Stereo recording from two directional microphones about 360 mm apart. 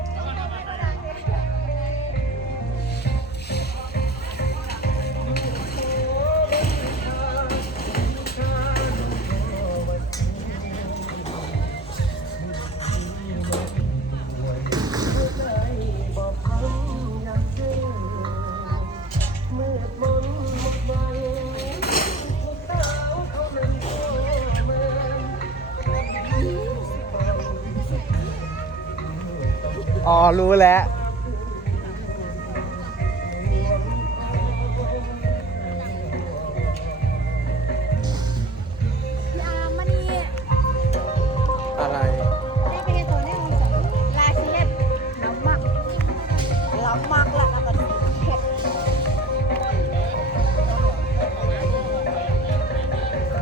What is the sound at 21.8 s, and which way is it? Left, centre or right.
Music, left.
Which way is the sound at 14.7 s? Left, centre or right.
Centre.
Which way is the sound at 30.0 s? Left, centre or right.
Centre.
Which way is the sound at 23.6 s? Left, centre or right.
Centre.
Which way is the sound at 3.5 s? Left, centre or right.
Left.